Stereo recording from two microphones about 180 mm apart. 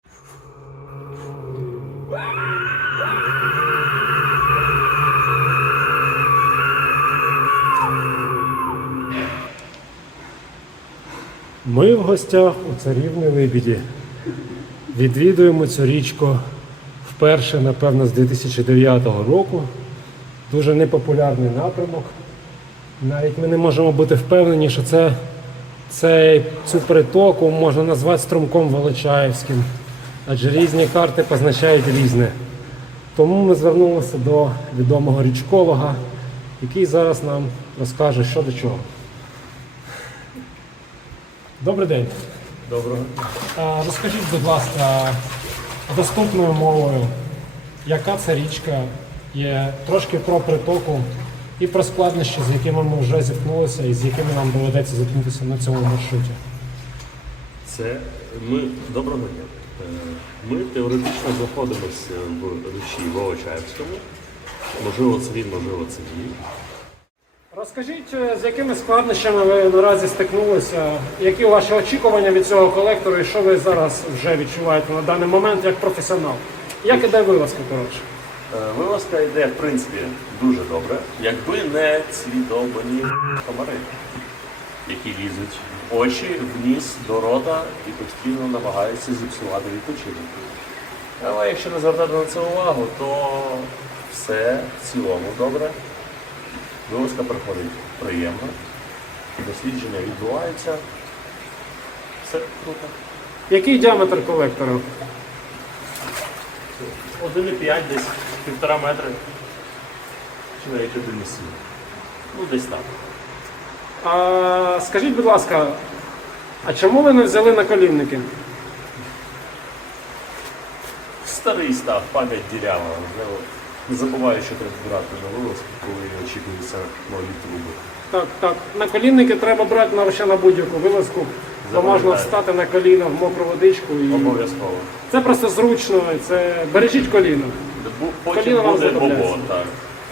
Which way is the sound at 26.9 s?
25° right (ahead or behind).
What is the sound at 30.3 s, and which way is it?
Speech, 25° right (ahead or behind).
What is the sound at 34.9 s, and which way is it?
Speech, 20° right (ahead or behind).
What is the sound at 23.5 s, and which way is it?
Speech, 25° right (ahead or behind).